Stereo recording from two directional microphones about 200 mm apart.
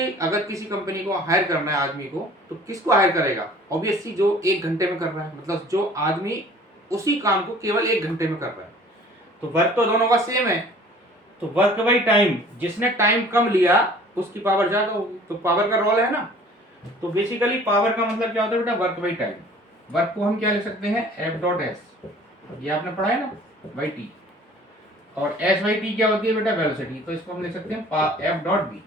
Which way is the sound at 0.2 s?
15° right (ahead or behind).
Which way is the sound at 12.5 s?
10° right (ahead or behind).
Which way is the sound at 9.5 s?
10° right (ahead or behind).